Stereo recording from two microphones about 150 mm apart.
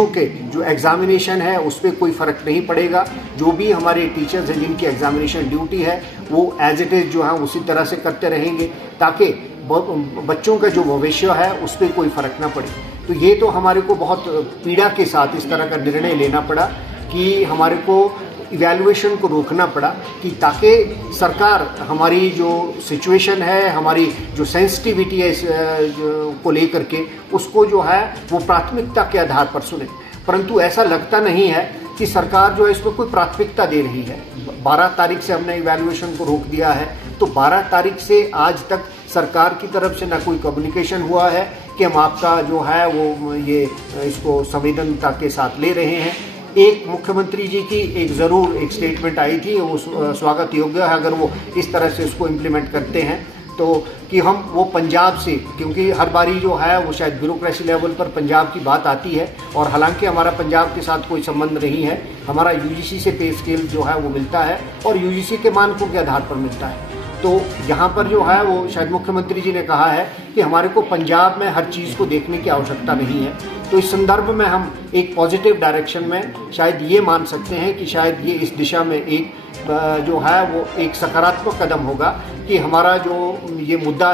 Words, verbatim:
के जो एग्जामिनेशन है उस पर कोई फर्क नहीं पड़ेगा। जो भी हमारे टीचर्स हैं जिनकी एग्जामिनेशन ड्यूटी है वो एज इट इज जो है उसी तरह से करते रहेंगे ताकि बच्चों का जो भविष्य है उस पर कोई फर्क ना पड़े। तो ये तो हमारे को बहुत पीड़ा के साथ इस तरह का निर्णय लेना पड़ा कि हमारे को इवैल्यूएशन को रोकना पड़ा कि ताकि सरकार हमारी जो सिचुएशन है, हमारी जो सेंसिटिविटी है इस को लेकर के उसको जो है वो प्राथमिकता के आधार पर सुने। परंतु ऐसा लगता नहीं है कि सरकार जो है इसमें कोई प्राथमिकता दे रही है। बारह तारीख से हमने इवैल्यूएशन को रोक दिया है, तो बारह तारीख से आज तक सरकार की तरफ से ना कोई कम्युनिकेशन हुआ है कि हम आपका जो है वो ये इसको संवेदनता के साथ ले रहे हैं। एक मुख्यमंत्री जी की एक ज़रूर एक स्टेटमेंट आई थी, वो स्वागत योग्य है अगर वो इस तरह से उसको इम्प्लीमेंट करते हैं तो, कि हम वो पंजाब से, क्योंकि हर बारी जो है वो शायद ब्यूरोक्रेसी लेवल पर पंजाब की बात आती है और हालांकि हमारा पंजाब के साथ कोई संबंध नहीं है। हमारा यूजीसी से पे स्केल जो है वो मिलता है और यूजीसी के मानकों के आधार पर मिलता है। तो यहाँ पर जो है वो शायद मुख्यमंत्री जी ने कहा है कि हमारे को पंजाब में हर चीज़ को देखने की आवश्यकता नहीं है। तो इस संदर्भ में हम एक पॉजिटिव डायरेक्शन में शायद ये मान सकते हैं कि शायद ये इस दिशा में एक जो है वो एक सकारात्मक कदम होगा कि हमारा जो ये मुद्दा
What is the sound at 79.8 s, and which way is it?
Speech, 25° left (ahead or behind).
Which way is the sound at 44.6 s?
15° left (ahead or behind).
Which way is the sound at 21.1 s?
15° left (ahead or behind).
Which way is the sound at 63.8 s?
25° left (ahead or behind).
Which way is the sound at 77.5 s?
30° left (ahead or behind).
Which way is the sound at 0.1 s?
20° left (ahead or behind).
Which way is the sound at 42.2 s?
15° left (ahead or behind).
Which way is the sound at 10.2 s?
20° left (ahead or behind).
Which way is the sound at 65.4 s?
40° left (ahead or behind).